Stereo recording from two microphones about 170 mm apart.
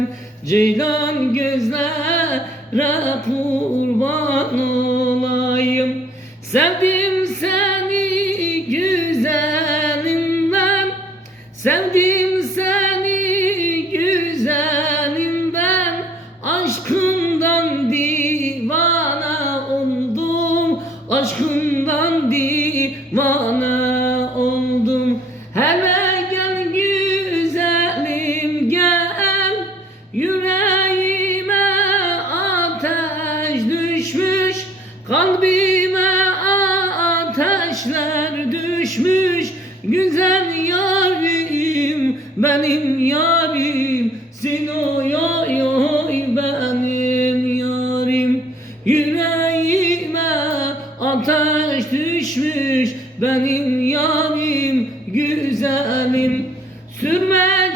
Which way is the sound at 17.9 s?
15° left (ahead or behind).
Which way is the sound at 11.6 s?
15° left (ahead or behind).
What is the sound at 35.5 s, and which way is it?
Music, 50° right (ahead or behind).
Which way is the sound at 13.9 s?
15° left (ahead or behind).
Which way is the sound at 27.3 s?
10° left (ahead or behind).